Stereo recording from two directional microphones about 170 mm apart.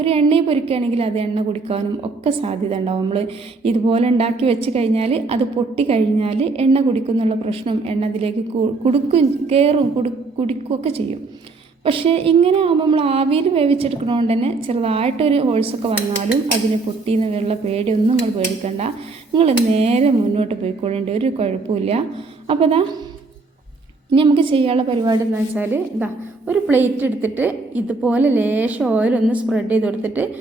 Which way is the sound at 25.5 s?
10° right (ahead or behind).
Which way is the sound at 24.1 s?
30° right (ahead or behind).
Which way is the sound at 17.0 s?
35° right (ahead or behind).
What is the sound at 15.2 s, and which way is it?
Speech, 35° right (ahead or behind).